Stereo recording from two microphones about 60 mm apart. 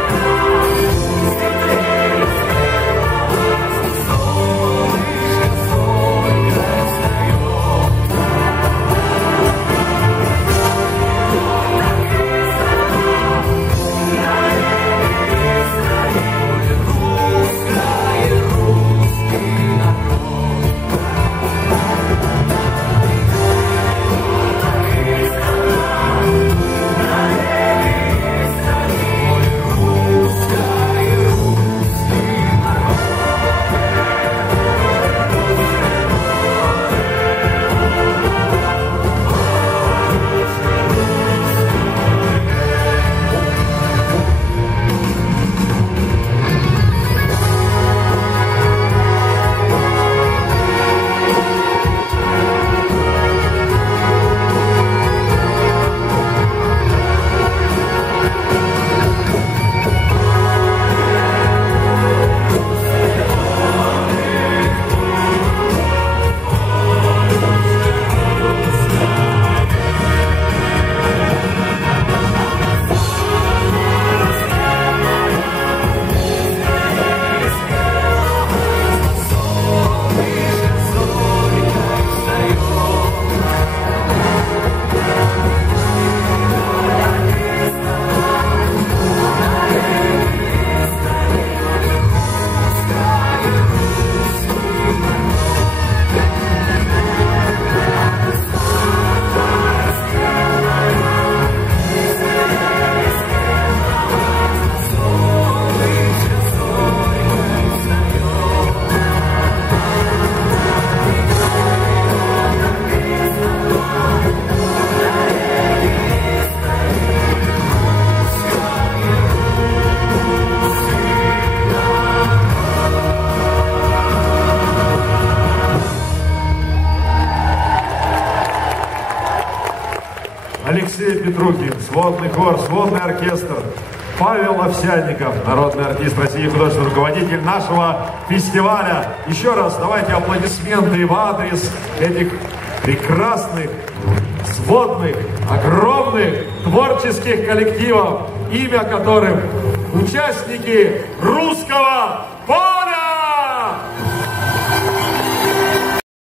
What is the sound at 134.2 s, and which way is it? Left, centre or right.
A man's voice, left.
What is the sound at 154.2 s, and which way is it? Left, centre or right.
Music, left.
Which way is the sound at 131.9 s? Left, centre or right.
Left.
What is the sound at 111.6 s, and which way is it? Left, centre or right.
Music, left.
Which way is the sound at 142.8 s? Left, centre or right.
Left.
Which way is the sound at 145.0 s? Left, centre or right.
Left.